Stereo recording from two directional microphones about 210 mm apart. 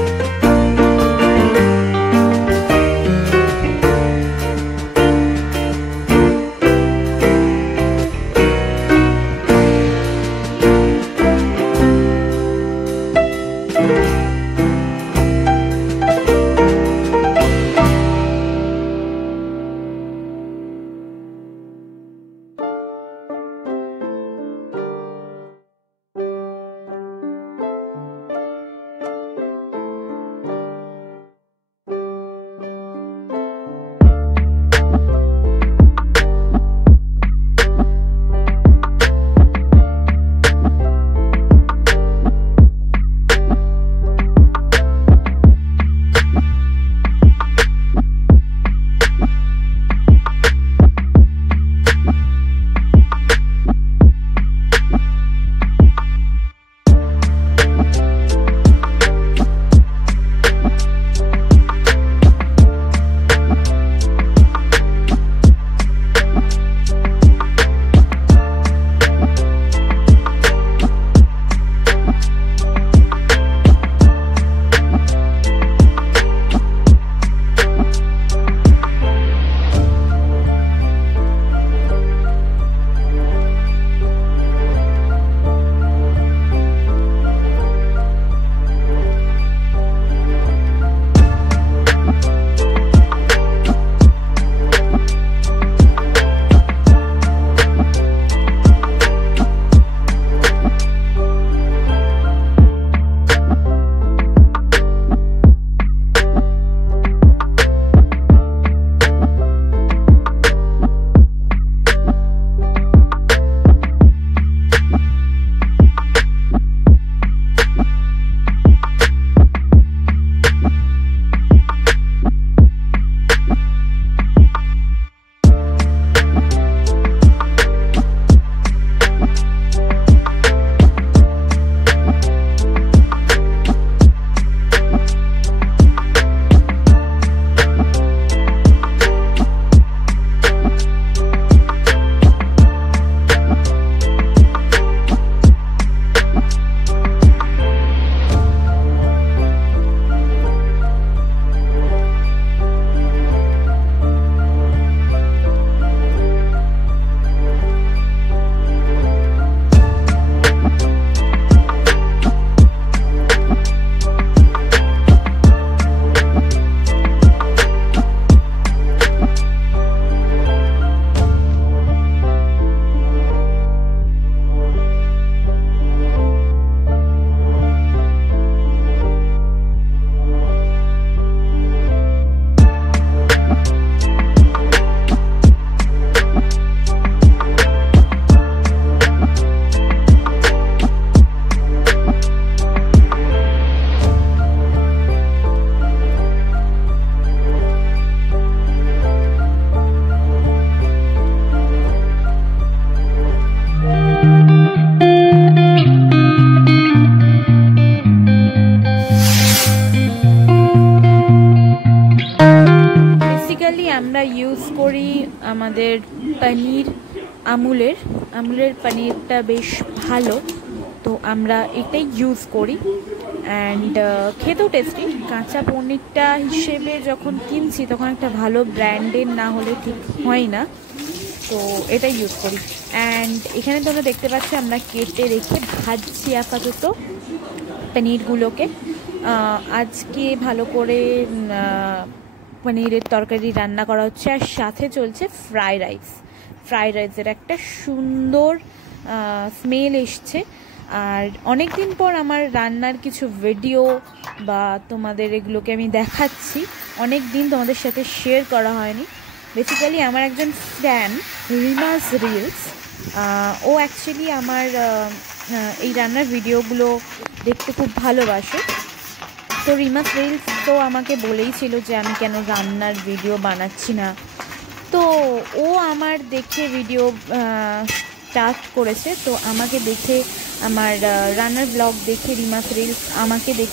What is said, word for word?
আমরা ইউজ করি আমাদের পনির আমুলের আমুলের পনিরটা বেশ ভালো, তো আমরা এটাই ইউজ করি অ্যান্ড খেতেও টেস্টি। কাঁচা পনিরটা হিসেবে যখন কিনছি তখন একটা ভালো ব্র্যান্ডের না হলে ঠিক হয় না, তো এটাই ইউজ করি। অ্যান্ড এখানে তোমরা দেখতে পাচ্ছ আমরা কেটে রেখে ভাজছি আপাতত পনিরগুলোকে। আজকে ভালো করে পনিরের তরকারি রান্না করা হচ্ছে, আর সাথে চলছে ফ্রাইড রাইস। ফ্রাইড রাইসের একটা সুন্দর স্মেল এসছে, আর অনেক দিন পর আমার রান্নার কিছু ভিডিও বা তোমাদের এগুলোকে আমি দেখাচ্ছি। অনেক দিন তোমাদের সাথে শেয়ার করা হয়নি। বেসিক্যালি আমার একজন ফ্যান রিমাস রিলস, ও অ্যাকচুয়ালি আমার এই রান্নার ভিডিওগুলো দেখতে খুব ভালোবাসে। তো রিমাস রিলস তো আমাকে বলেই ছিল যে আমি কেন রান্নার ভিডিও বানাচ্ছি না, তো ও আমার দেখে ভিডিও স্টার্ট করেছে। তো আমাকে দেখে আমার রান্নার ব্লগ দেখে রিমাস রিলস আমাকে দেখে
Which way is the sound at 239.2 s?
40° right (ahead or behind).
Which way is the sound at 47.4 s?
Centre (ahead or behind).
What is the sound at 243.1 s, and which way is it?
A woman's voice, 40° right (ahead or behind).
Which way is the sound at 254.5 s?
40° right (ahead or behind).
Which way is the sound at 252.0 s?
35° right (ahead or behind).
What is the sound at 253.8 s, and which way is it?
Speech, centre (ahead or behind).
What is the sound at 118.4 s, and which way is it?
Music, centre (ahead or behind).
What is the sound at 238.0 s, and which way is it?
A woman's voice, 40° right (ahead or behind).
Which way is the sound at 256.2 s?
Centre (ahead or behind).